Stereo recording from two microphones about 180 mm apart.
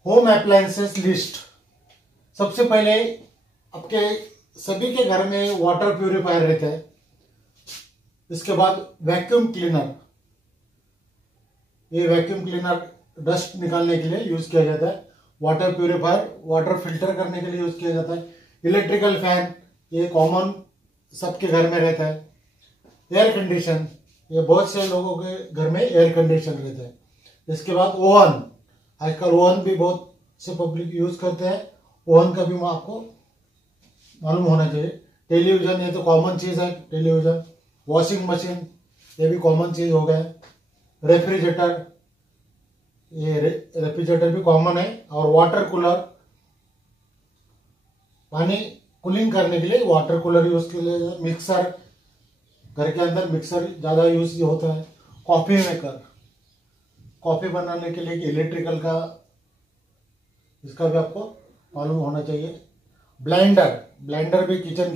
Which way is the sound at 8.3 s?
15° left (ahead or behind).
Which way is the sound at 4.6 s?
25° left (ahead or behind).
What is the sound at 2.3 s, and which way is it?
Speech, 15° left (ahead or behind).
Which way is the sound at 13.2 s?
15° left (ahead or behind).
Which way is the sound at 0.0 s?
20° left (ahead or behind).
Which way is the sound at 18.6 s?
20° left (ahead or behind).